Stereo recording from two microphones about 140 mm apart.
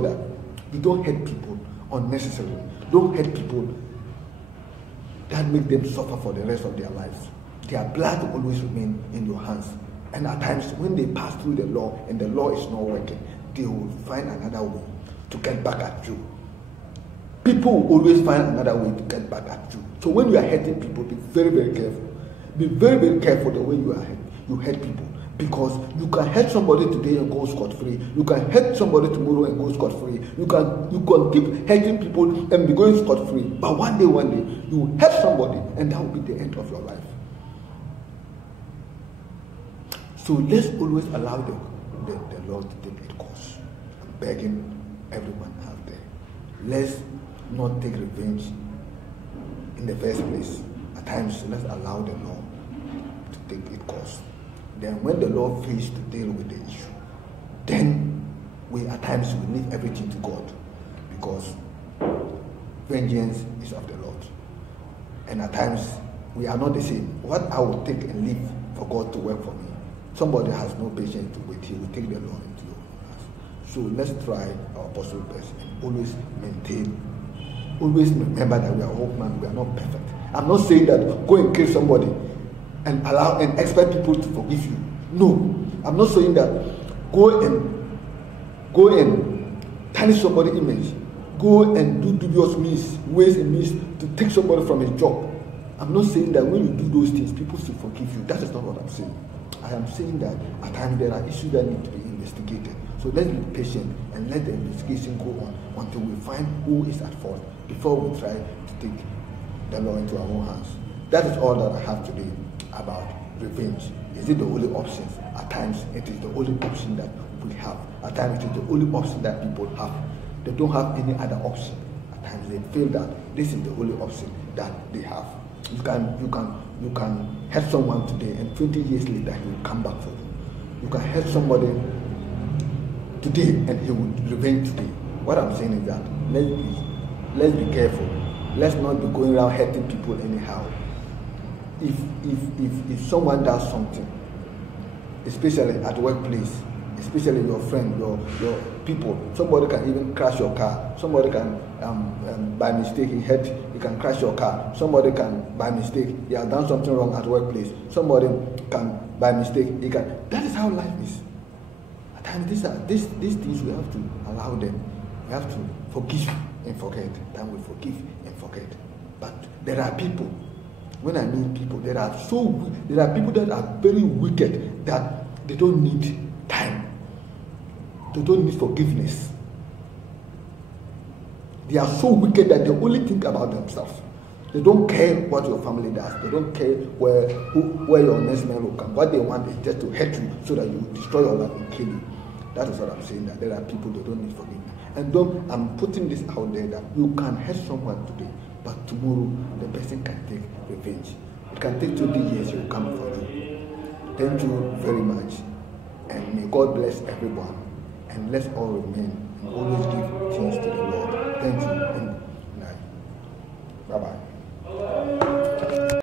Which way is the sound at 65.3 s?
15° right (ahead or behind).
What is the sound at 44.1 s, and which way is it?
A man's voice, 15° right (ahead or behind).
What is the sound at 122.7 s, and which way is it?
A man's voice, 15° right (ahead or behind).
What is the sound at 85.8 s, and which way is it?
A man's voice, 15° right (ahead or behind).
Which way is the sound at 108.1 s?
15° right (ahead or behind).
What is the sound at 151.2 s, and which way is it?
A man's voice, 15° right (ahead or behind).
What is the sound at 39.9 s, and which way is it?
A man's voice, 15° right (ahead or behind).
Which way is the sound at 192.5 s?
15° right (ahead or behind).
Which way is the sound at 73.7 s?
15° right (ahead or behind).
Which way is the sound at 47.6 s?
15° right (ahead or behind).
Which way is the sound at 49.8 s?
15° right (ahead or behind).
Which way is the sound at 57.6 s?
15° right (ahead or behind).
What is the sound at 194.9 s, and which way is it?
A man's voice, 15° right (ahead or behind).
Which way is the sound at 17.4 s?
15° right (ahead or behind).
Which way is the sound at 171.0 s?
15° right (ahead or behind).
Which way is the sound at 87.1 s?
15° right (ahead or behind).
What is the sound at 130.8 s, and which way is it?
A man's voice, 15° right (ahead or behind).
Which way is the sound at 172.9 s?
15° right (ahead or behind).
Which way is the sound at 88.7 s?
15° right (ahead or behind).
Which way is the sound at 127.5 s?
15° right (ahead or behind).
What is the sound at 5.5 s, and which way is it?
A man's voice, 15° right (ahead or behind).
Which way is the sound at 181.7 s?
15° right (ahead or behind).